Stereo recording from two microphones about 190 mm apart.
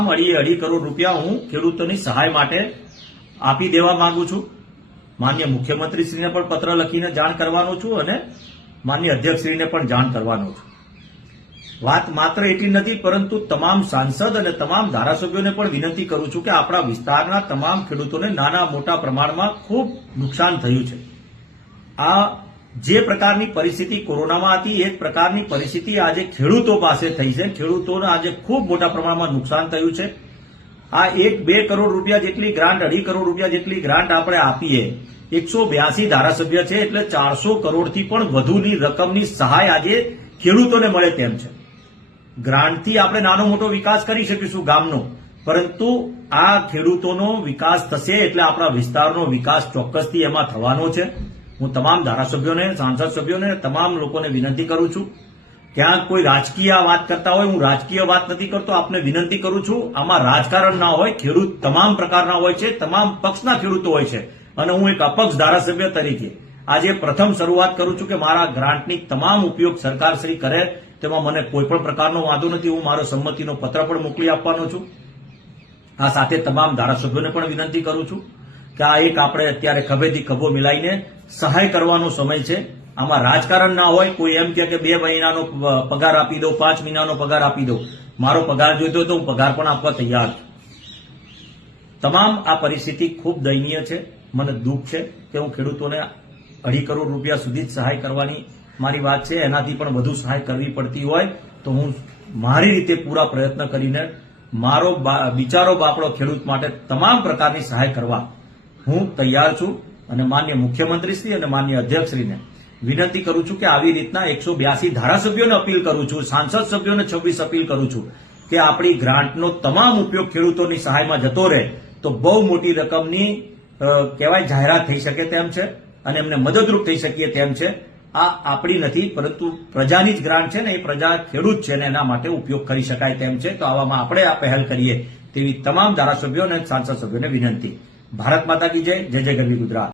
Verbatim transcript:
અઢી અઢી કરોડ રૂપિયા હું ખેડૂતોની સહાય માટે આપી દેવા માંગુ છું. માન્ય મુખ્યમંત્રીશ્રીને પણ પત્ર લખીને જાણ કરવાનો છું અને માન્ય અધ્યક્ષશ્રીને પણ જાણ કરવાનો છું. વાત માત્ર એટલી નથી, પરંતુ તમામ સાંસદ અને તમામ ધારાસભ્યોને પણ વિનંતી કરું છું કે આપણા વિસ્તારના તમામ ખેડૂતોને નાના મોટા પ્રમાણમાં ખૂબ નુકસાન થયું છે. આ જે પ્રકારની પરિસ્થિતિ કોરોનામાં હતી એ જ પ્રકારની પરિસ્થિતિ આજે ખેડૂતો પાસે થઈ છે. ખેડૂતોને આજે ખૂબ મોટા પ્રમાણમાં નુકસાન થયું છે. આ એક બે કરોડ રૂપિયા જેટલી ગ્રાન્ટ, અઢી કરોડ રૂપિયા જેટલી ગ્રાન્ટ આપણે આપીએ, એકસો બ્યાસી ધારાસભ્ય છે એટલે ચારસો કરોડથી પણ વધુની રકમની સહાય આજે ખેડૂતોને મળે તેમ છે. ગ્રાન્ટથી આપણે નાનો મોટો વિકાસ કરી શકીશું ગામનો, પરંતુ આ ખેડૂતોનો વિકાસ થશે એટલે આપણા વિસ્તારનો વિકાસ ચોક્કસથી એમાં થવાનો છે. હું તમામ ધારાસભ્યોને, સાંસદ સભ્યોને, તમામ લોકોને વિનંતી કરું છું. ત્યાં કોઈ રાજકીય વાત કરતા હોય, હું રાજકીય વાત નથી કરતો, આપને વિનંતી કરું છું આમાં રાજકારણ ના હોય. ખેડૂત તમામ પ્રકારના હોય છે, તમામ પક્ષના ખેડૂતો હોય છે અને હું એક અપક્ષ ધારાસભ્ય તરીકે આજે પ્રથમ શરૂઆત કરું છું કે મારા ગ્રાન્ટની તમામ ઉપયોગ સરકારશ્રી કરે તેમાં મને કોઈ પણ પ્રકારનો વાંધો નથી. હું મારો સંમતિનો પત્ર પણ મોકલી આપવાનો છું. આ સાથે તમામ ધારાસભ્યોને પણ વિનંતી કરું છું કે આ એક આપણે અત્યારે ખભેથી ખભો મિલાઈને સહાય કરવાનો સમય છે. આમાં રાજકારણ ના હોય. કોઈ એમ કે બે મહિનાનો પગાર આપી દો, પાંચ મહિનાનો પગાર આપી દો. મારો પગાર જોઈતો તો હું પગાર પણ આપવા તૈયાર છું. તમામ આ પરિસ્થિતિ ખૂબ દયનીય છે. મને દુઃખ છે કે હું ખેડૂતોને અઢી કરોડ રૂપિયા સુધી જ સહાય કરવાની મારી વાત છે. એનાથી પણ વધુ સહાય કરવી પડતી હોય તો હું મારી રીતે પૂરા પ્રયત્ન કરીને મારો બિચારો બાપડો ખેડૂત માટે તમામ પ્રકારની સહાય કરવા હું તૈયાર છું. અને માન્ય મુખ્યમંત્રીશ્રી અને માન્ય અધ્યક્ષશ્રીને વિનંતી કરું છું કે આવી રીતના એકસો બ્યાસી ધારાસભ્યોને અપીલ કરું છું, સાંસદ સભ્યોને છવ્વીસ અપીલ કરું છું કે આપણી ગ્રાન્ટનો તમામ ઉપયોગ ખેડૂતોની સહાયમાં જતો રહે તો બહુ મોટી રકમની કહેવાય જાહેરાત થઈ શકે તેમ છે અને એમને મદદરૂપ થઈ શકીએ તેમ છે. આ આપણી નથી, પરંતુ પ્રજાની જ ગ્રાન્ટ છે ને, એ પ્રજા ખેડૂત છે ને એના માટે ઉપયોગ કરી શકાય તેમ છે. તો આવામાં આપણે આ પહેલ કરીએ તેવી તમામ ધારાસભ્યો અને સાંસદ સભ્યોને વિનંતી. ભારત માતા કી જય. જય જય ગરવી ગુજરાત.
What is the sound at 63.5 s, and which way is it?
A man's voice, 15° left (ahead or behind).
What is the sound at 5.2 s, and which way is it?
A man's voice, 15° left (ahead or behind).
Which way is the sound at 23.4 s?
15° left (ahead or behind).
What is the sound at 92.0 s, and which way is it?
A man's voice, 15° left (ahead or behind).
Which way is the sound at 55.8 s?
15° left (ahead or behind).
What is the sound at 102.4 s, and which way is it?
A man's voice, 15° left (ahead or behind).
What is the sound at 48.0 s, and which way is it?
A man's voice, 15° left (ahead or behind).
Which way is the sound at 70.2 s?
15° left (ahead or behind).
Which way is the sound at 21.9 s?
15° left (ahead or behind).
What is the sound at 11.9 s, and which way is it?
A man's voice, 15° left (ahead or behind).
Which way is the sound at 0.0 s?
15° left (ahead or behind).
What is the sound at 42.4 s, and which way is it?
Speech, 15° left (ahead or behind).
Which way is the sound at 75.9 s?
15° left (ahead or behind).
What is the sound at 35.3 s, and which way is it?
Speech, 15° left (ahead or behind).